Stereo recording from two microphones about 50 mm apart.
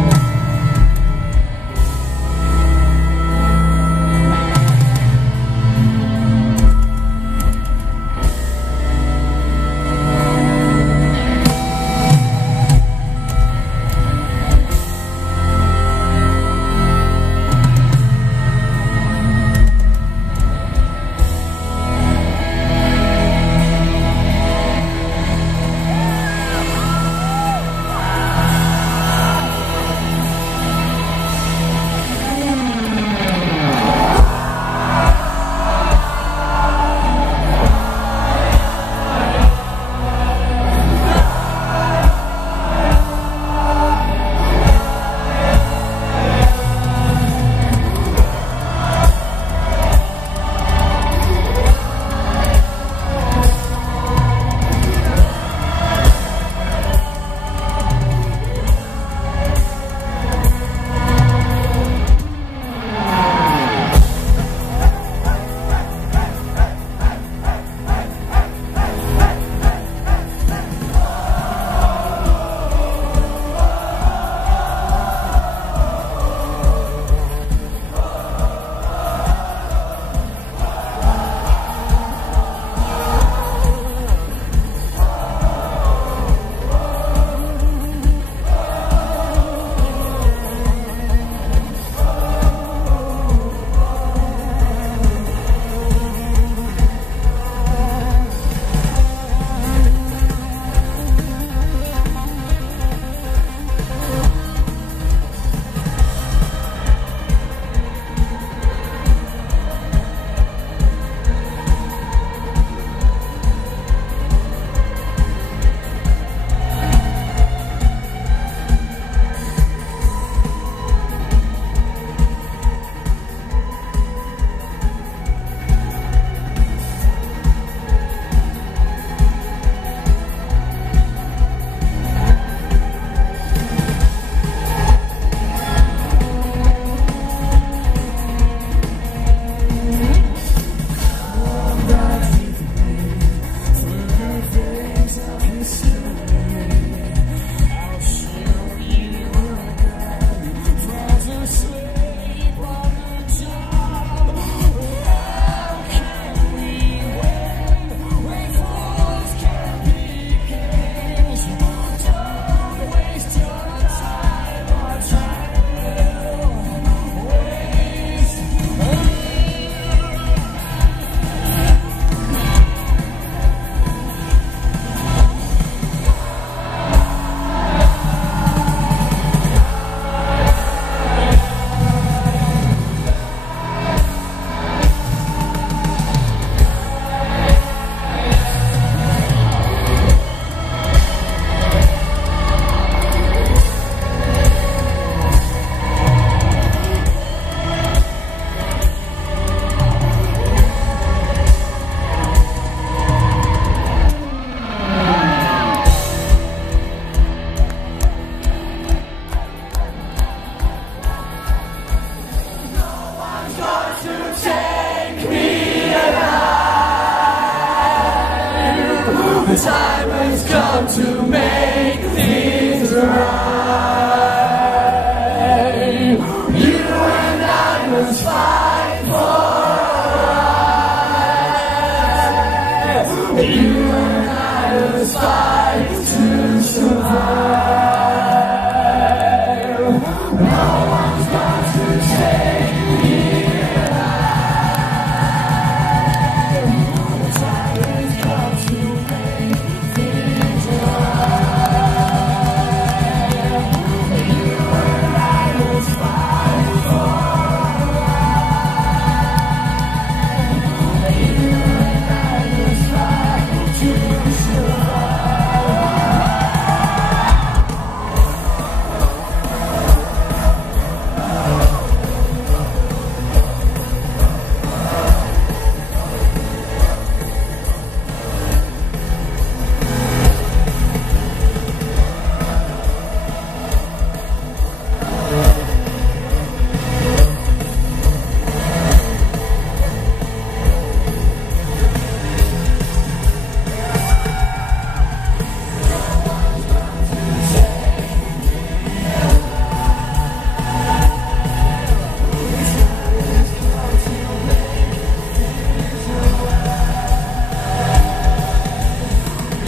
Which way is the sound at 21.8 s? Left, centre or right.
Left.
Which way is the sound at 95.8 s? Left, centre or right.
Right.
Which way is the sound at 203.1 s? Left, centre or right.
Right.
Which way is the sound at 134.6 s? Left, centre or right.
Right.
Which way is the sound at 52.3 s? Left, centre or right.
Right.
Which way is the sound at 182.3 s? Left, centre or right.
Right.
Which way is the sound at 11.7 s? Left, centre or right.
Right.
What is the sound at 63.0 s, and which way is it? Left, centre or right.
Music, right.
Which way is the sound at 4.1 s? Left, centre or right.
Left.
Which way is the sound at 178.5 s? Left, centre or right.
Right.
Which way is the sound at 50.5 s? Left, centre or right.
Left.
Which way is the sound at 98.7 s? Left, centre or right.
Left.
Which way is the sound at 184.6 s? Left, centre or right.
Centre.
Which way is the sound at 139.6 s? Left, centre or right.
Left.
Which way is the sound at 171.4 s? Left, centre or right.
Right.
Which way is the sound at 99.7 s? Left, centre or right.
Right.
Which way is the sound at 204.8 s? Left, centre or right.
Right.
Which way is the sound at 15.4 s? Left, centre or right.
Right.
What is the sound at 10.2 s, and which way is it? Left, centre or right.
Music, left.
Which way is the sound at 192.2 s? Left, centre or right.
Right.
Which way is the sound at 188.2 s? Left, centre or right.
Left.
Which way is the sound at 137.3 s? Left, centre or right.
Right.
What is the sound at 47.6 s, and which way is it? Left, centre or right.
Music, left.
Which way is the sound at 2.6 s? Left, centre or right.
Left.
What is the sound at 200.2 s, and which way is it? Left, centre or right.
Music, right.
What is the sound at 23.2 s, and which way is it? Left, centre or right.
Music, right.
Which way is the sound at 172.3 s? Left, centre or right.
Left.